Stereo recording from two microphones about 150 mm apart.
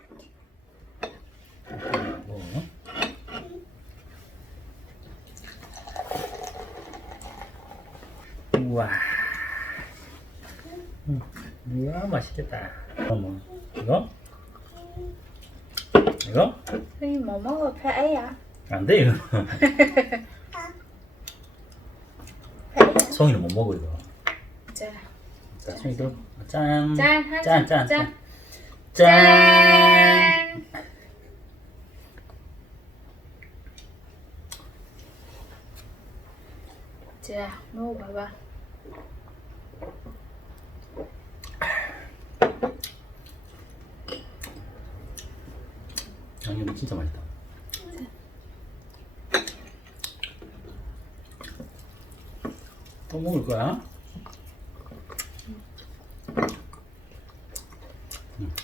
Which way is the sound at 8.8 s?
15° left (ahead or behind).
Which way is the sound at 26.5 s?
15° left (ahead or behind).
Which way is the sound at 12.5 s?
15° left (ahead or behind).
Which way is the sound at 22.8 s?
15° left (ahead or behind).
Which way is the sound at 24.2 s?
15° right (ahead or behind).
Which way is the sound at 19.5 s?
15° right (ahead or behind).